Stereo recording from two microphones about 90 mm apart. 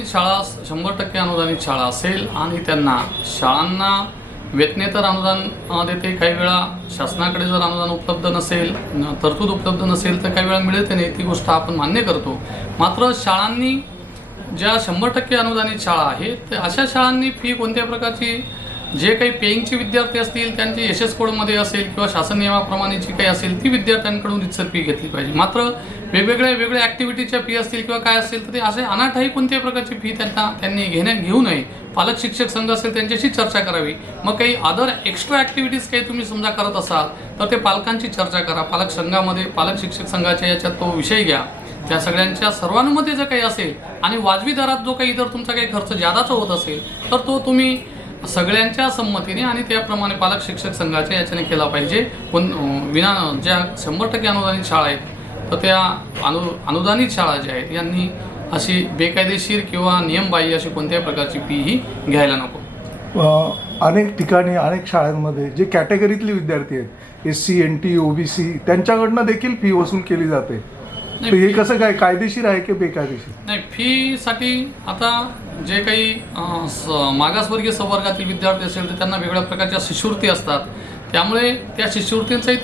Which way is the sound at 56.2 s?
20° right (ahead or behind).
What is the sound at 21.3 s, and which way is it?
A woman's voice, 10° right (ahead or behind).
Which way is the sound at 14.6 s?
5° right (ahead or behind).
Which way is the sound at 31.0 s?
5° right (ahead or behind).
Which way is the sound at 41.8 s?
15° right (ahead or behind).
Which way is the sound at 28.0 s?
5° right (ahead or behind).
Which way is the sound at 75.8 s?
10° right (ahead or behind).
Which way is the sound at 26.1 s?
10° right (ahead or behind).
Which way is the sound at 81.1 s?
Centre (ahead or behind).